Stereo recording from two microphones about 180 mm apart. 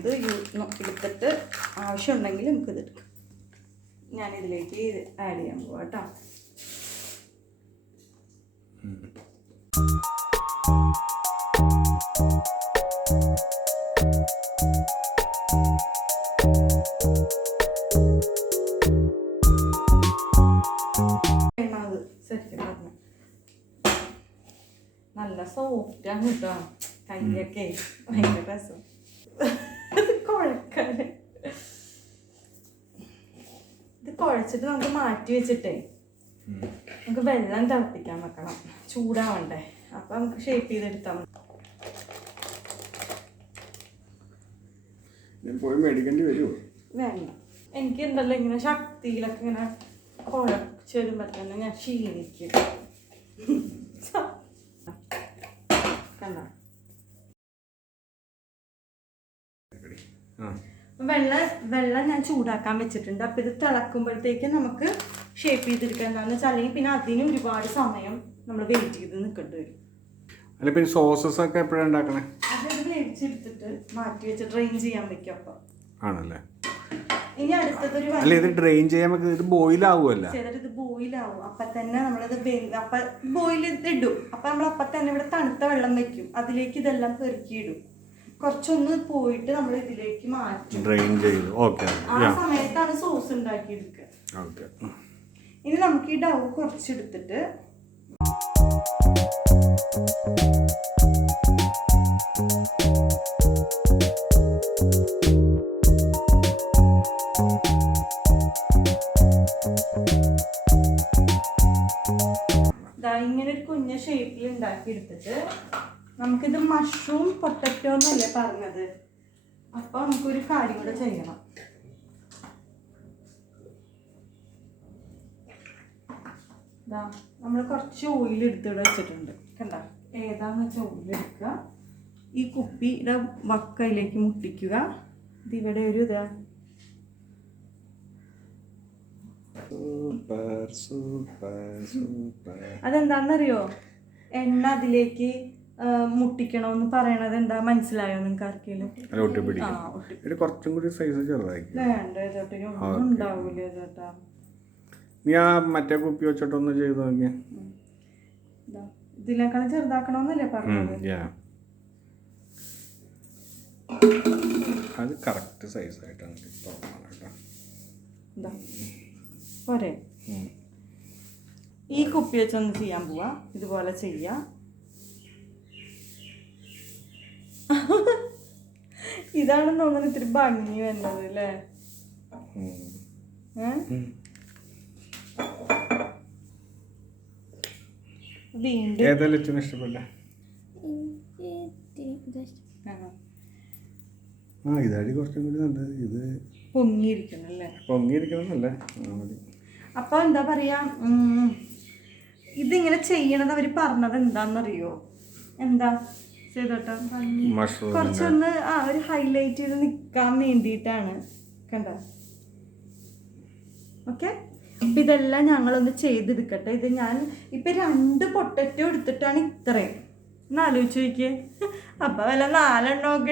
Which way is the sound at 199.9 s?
15° left (ahead or behind).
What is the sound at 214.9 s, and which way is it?
A woman's voice, 25° left (ahead or behind).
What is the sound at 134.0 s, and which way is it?
Speech, 50° left (ahead or behind).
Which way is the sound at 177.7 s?
25° left (ahead or behind).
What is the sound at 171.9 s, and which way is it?
Speech, 30° left (ahead or behind).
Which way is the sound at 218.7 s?
20° left (ahead or behind).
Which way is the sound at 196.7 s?
45° left (ahead or behind).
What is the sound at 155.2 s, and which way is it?
Speech, 10° right (ahead or behind).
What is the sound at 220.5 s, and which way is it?
A woman's voice, 10° left (ahead or behind).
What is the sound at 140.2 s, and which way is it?
Speech, 5° right (ahead or behind).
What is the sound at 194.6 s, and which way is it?
Speech, centre (ahead or behind).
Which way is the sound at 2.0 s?
25° right (ahead or behind).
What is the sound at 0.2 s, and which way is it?
Speech, 10° right (ahead or behind).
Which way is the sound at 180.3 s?
20° left (ahead or behind).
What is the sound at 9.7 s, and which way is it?
Music, centre (ahead or behind).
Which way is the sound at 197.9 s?
5° right (ahead or behind).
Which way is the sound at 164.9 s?
5° right (ahead or behind).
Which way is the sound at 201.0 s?
20° left (ahead or behind).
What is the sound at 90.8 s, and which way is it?
Speech, 20° right (ahead or behind).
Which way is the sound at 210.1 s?
35° left (ahead or behind).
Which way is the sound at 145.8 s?
5° left (ahead or behind).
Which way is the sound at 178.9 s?
20° left (ahead or behind).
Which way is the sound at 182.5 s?
5° right (ahead or behind).